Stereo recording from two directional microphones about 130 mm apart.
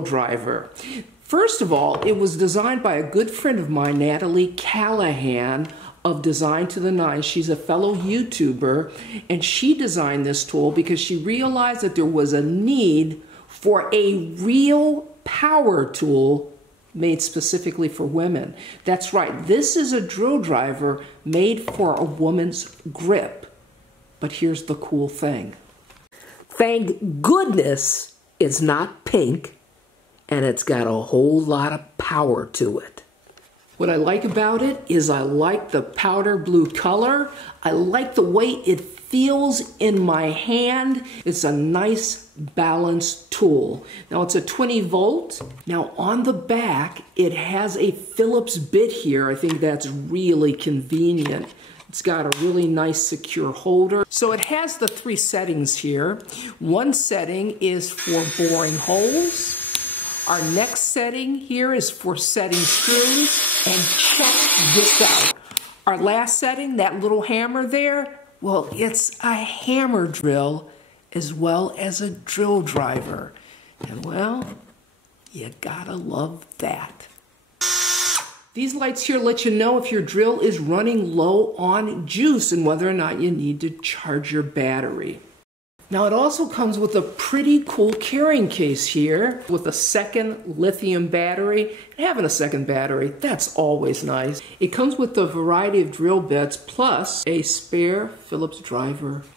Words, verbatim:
driver. First of all, it was designed by a good friend of mine, Natalie Callahan of Design to the Nines. She's a fellow YouTuber, and she designed this tool because she realized that there was a need for a real power tool made specifically for women. That's right, this is a drill driver made for a woman's grip. But here's the cool thing. Thank goodness it's not pink, and it's got a whole lot of power to it. What I like about it is I like the powder blue color. I like the way it feels in my hand. It's a nice balanced tool. Now it's a twenty volt. Now on the back, it has a Phillips bit here. I think that's really convenient. It's got a really nice secure holder. So it has the three settings here. One setting is for boring holes. Our next setting here is for setting screws. And check this out. Our last setting, that little hammer there, well, it's a hammer drill as well as a drill driver. And well, you gotta love that. These lights here let you know if your drill is running low on juice and whether or not you need to charge your battery. Now it also comes with a pretty cool carrying case here with a second lithium battery. Having a second battery, that's always nice. It comes with a variety of drill bits plus a spare Phillips driver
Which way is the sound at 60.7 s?
55° left (ahead or behind).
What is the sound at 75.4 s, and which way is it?
Speech, 60° left (ahead or behind).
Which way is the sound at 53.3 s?
50° right (ahead or behind).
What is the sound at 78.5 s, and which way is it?
Speech, 50° right (ahead or behind).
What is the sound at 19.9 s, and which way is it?
Speech, 45° right (ahead or behind).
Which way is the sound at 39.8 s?
50° right (ahead or behind).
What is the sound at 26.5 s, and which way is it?
Speech, 15° left (ahead or behind).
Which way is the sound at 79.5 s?
45° right (ahead or behind).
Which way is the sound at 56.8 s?
70° left (ahead or behind).